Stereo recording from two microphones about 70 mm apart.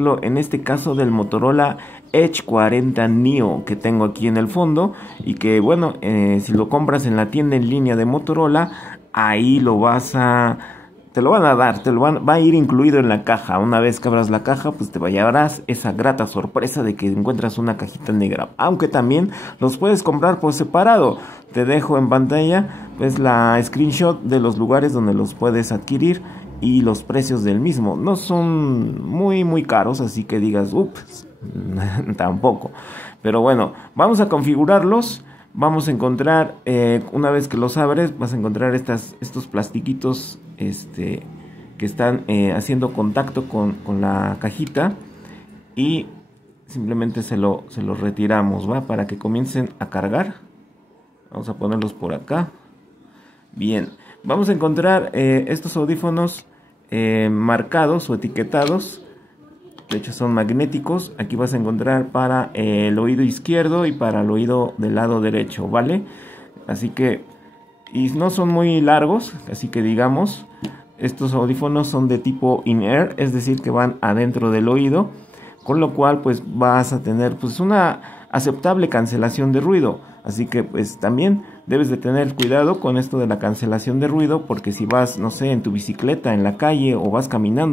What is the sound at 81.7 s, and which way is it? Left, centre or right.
Speech, left.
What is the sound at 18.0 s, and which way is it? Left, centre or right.
Speech, left.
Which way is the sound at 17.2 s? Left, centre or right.
Centre.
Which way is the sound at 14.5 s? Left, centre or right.
Left.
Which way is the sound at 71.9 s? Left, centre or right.
Left.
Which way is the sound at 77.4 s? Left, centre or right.
Centre.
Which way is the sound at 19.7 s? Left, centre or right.
Left.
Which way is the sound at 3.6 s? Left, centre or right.
Left.